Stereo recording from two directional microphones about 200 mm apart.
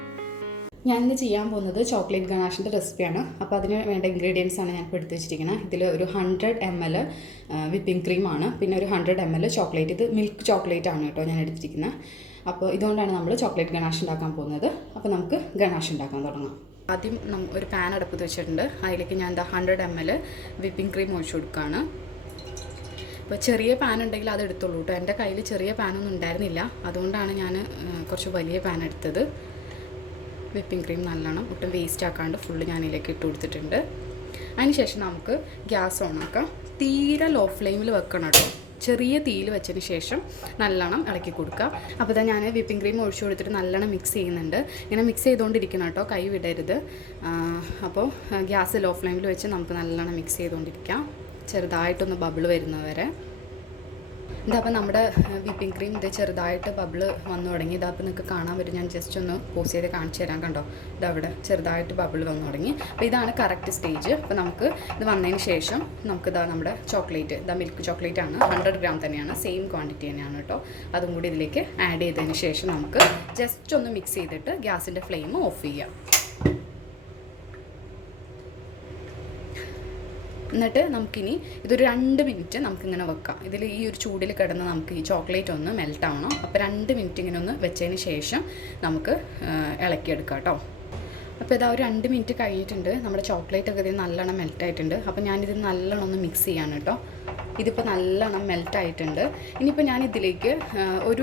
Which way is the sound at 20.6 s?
55° left (ahead or behind).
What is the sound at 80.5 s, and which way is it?
A woman's voice, 45° left (ahead or behind).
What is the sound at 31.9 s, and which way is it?
A woman's voice, 50° left (ahead or behind).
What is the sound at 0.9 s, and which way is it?
A woman's voice, 30° left (ahead or behind).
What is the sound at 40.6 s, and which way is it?
A woman's voice, 50° left (ahead or behind).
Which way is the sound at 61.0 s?
50° left (ahead or behind).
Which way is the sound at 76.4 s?
10° right (ahead or behind).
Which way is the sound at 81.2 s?
45° left (ahead or behind).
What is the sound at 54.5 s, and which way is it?
A woman's voice, 50° left (ahead or behind).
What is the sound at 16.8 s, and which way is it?
A woman's voice, 50° left (ahead or behind).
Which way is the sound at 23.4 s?
55° left (ahead or behind).